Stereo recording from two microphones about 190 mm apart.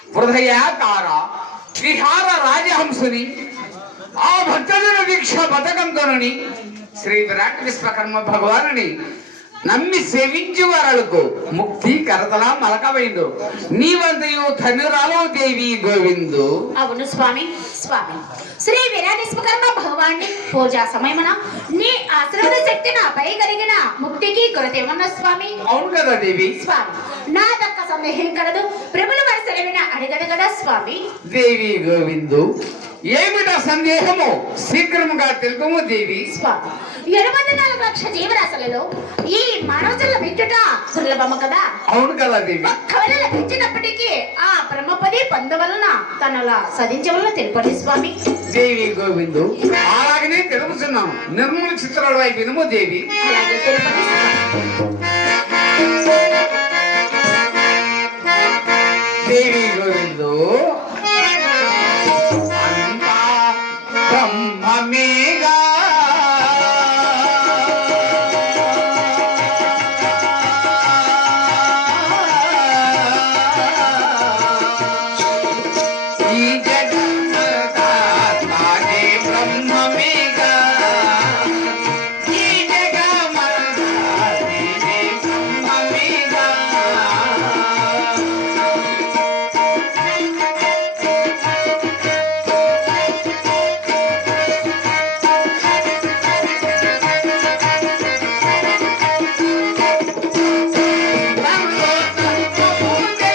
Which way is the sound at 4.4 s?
55° right (ahead or behind).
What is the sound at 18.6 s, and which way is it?
A child's voice, 55° right (ahead or behind).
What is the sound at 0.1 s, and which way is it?
A man's voice, 50° right (ahead or behind).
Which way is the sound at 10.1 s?
50° right (ahead or behind).